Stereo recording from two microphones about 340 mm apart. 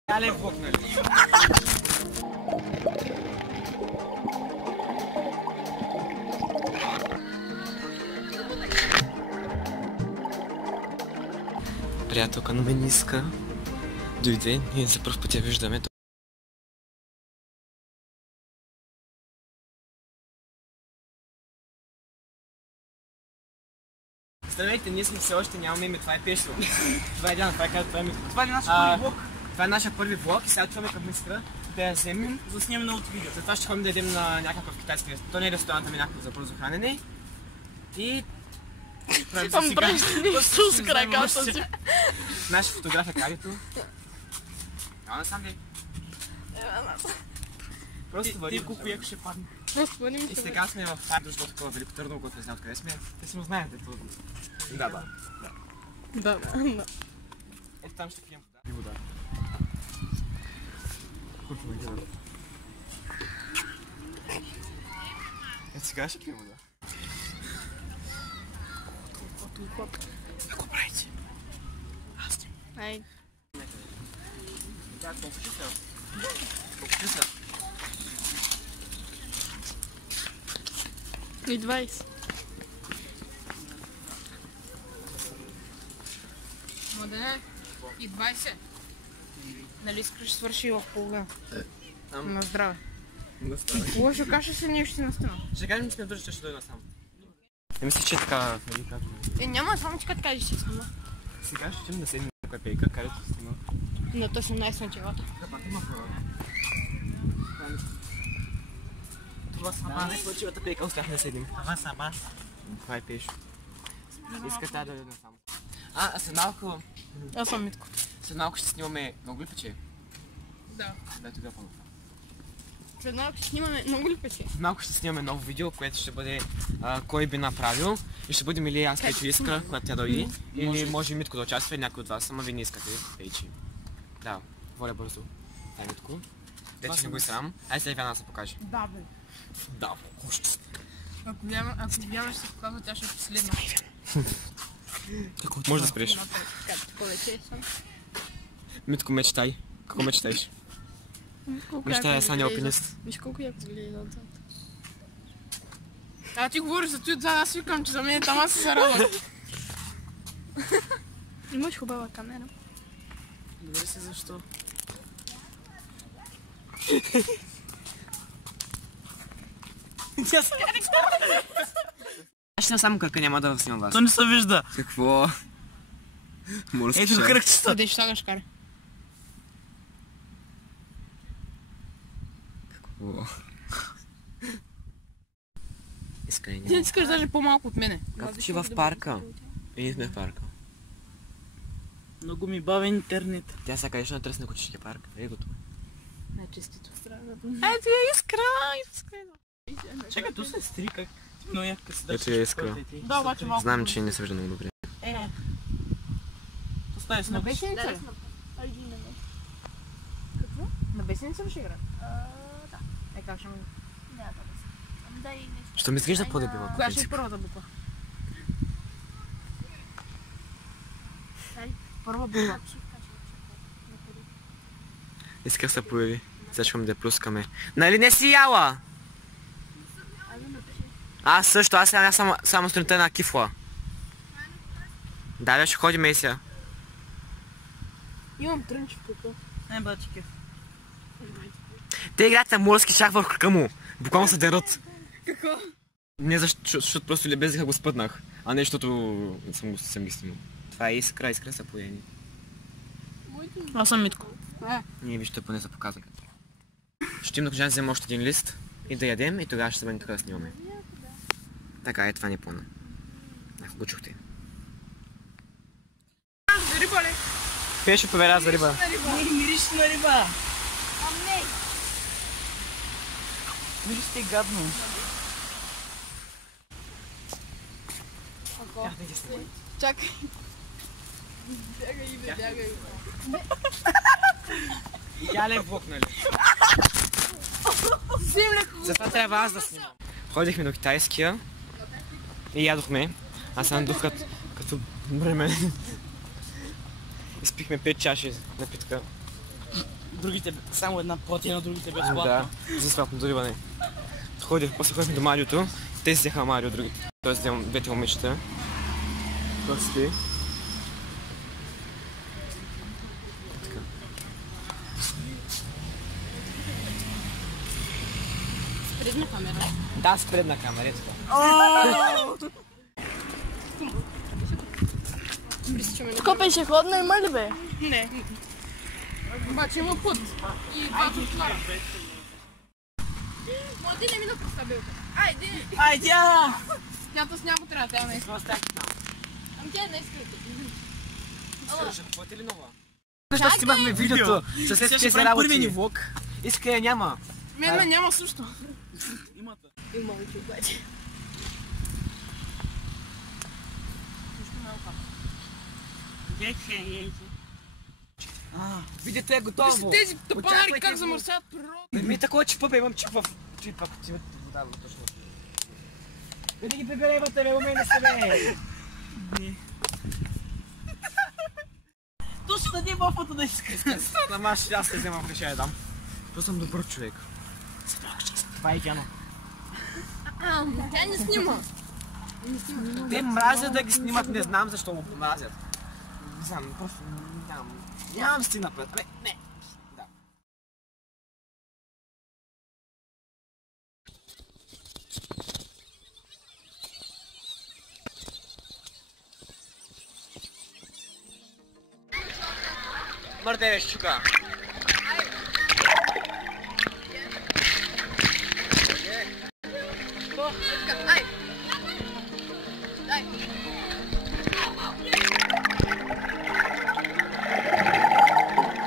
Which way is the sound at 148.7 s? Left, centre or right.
Centre.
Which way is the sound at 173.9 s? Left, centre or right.
Centre.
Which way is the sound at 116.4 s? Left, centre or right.
Centre.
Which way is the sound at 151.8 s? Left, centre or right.
Centre.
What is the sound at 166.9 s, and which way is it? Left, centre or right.
Speech, centre.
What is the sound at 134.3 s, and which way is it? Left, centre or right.
Speech, centre.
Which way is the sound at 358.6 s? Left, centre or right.
Right.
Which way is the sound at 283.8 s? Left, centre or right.
Centre.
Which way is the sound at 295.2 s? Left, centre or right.
Centre.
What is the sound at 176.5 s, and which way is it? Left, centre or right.
Speech, centre.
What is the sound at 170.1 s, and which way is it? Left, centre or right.
Speech, centre.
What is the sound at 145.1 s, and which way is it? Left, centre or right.
Speech, centre.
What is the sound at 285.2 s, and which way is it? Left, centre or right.
Speech, centre.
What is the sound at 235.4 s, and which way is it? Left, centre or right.
Speech, centre.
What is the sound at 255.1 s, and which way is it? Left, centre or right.
Speech, centre.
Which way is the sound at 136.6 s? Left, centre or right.
Centre.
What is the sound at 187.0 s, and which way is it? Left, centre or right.
Speech, right.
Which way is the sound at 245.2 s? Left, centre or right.
Right.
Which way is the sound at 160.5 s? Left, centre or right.
Left.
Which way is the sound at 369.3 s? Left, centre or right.
Right.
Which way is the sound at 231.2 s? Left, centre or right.
Centre.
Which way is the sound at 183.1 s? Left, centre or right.
Centre.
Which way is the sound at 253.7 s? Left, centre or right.
Centre.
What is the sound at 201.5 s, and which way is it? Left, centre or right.
Speech, centre.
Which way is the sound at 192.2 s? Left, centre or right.
Centre.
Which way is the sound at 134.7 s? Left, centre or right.
Centre.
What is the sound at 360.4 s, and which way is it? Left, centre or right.
Speech, left.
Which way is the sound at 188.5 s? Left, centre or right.
Centre.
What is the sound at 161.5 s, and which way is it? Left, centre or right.
Speech, centre.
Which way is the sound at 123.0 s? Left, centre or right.
Left.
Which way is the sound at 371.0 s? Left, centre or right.
Centre.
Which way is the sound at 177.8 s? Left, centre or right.
Right.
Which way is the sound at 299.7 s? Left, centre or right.
Centre.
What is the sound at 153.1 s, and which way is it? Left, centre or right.
Speech, centre.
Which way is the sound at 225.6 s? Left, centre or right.
Centre.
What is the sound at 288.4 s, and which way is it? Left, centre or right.
Speech, centre.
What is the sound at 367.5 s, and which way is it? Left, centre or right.
Speech, right.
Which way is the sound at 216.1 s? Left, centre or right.
Centre.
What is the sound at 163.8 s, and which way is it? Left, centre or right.
Speech, centre.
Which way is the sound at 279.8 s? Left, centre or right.
Centre.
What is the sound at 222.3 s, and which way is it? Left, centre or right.
Speech, centre.